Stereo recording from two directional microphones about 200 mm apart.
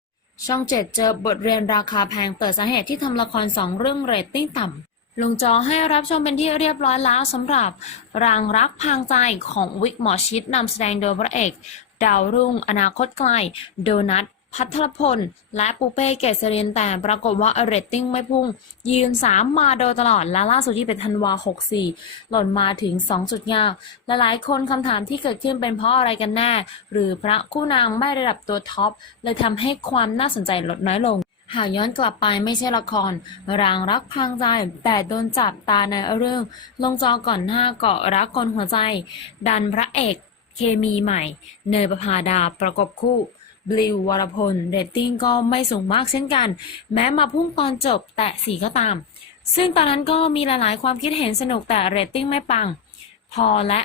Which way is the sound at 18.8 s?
30° left (ahead or behind).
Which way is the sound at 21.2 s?
20° left (ahead or behind).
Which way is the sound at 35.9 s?
20° left (ahead or behind).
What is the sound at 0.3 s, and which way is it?
A woman's voice, 15° left (ahead or behind).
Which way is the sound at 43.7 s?
20° left (ahead or behind).